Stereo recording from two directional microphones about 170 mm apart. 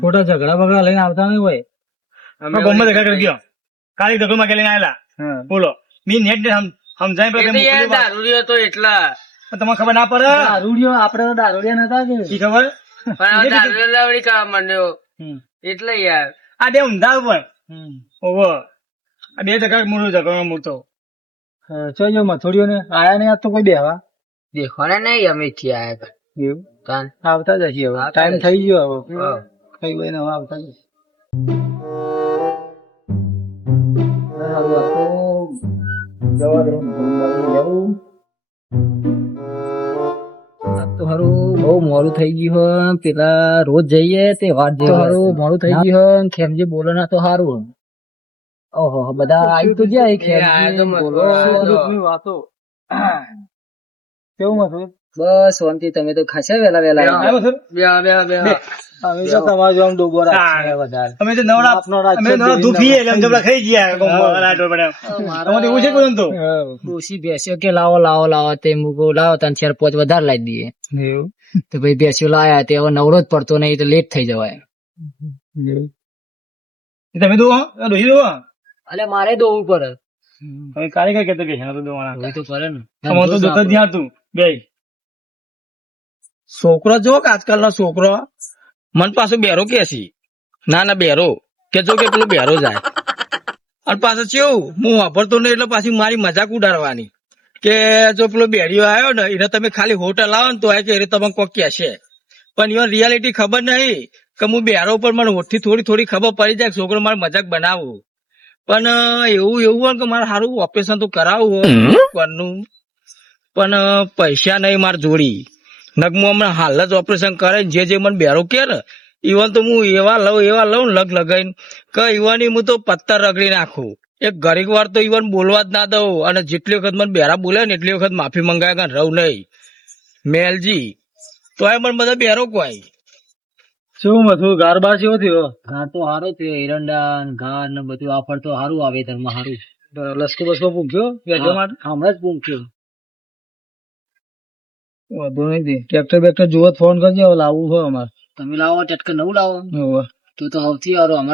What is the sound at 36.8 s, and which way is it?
Music, centre (ahead or behind).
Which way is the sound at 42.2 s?
15° left (ahead or behind).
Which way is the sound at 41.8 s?
Centre (ahead or behind).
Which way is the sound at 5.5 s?
Centre (ahead or behind).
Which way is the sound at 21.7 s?
20° left (ahead or behind).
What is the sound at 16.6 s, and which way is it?
A man's voice, centre (ahead or behind).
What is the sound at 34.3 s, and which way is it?
Music, centre (ahead or behind).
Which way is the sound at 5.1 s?
20° left (ahead or behind).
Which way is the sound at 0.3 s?
35° left (ahead or behind).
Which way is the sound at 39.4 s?
Centre (ahead or behind).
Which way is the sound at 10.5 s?
15° left (ahead or behind).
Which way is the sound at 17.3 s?
15° left (ahead or behind).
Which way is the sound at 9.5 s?
5° left (ahead or behind).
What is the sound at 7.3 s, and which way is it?
A man's voice, 15° left (ahead or behind).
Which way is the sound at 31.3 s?
5° right (ahead or behind).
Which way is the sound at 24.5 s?
5° left (ahead or behind).